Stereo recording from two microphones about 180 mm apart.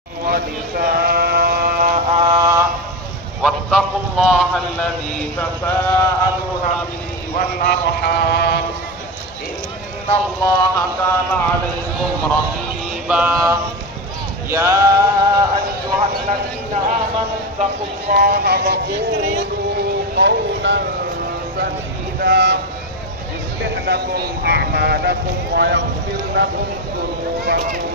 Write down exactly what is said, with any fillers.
ونساء واتقوا الله الذي تساءلون به والأرحام إن الله كان عليكم رقيبا يا أيها الذين آمنوا اتقوا الله وقولوا قولا سديدا يصلح لكم أعمالكم ويغفر لكم ذنوبكم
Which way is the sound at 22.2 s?
75° right (ahead or behind).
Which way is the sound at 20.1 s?
80° right.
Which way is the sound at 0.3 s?
55° right (ahead or behind).